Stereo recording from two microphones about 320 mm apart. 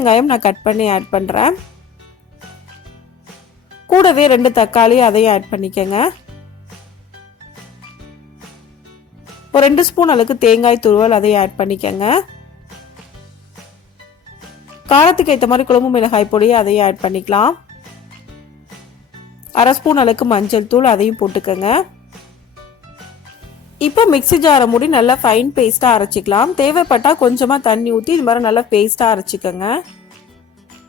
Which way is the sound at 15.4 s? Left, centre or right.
Centre.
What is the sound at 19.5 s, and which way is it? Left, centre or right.
A woman's voice, centre.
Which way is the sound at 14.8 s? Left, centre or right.
Centre.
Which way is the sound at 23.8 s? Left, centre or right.
Centre.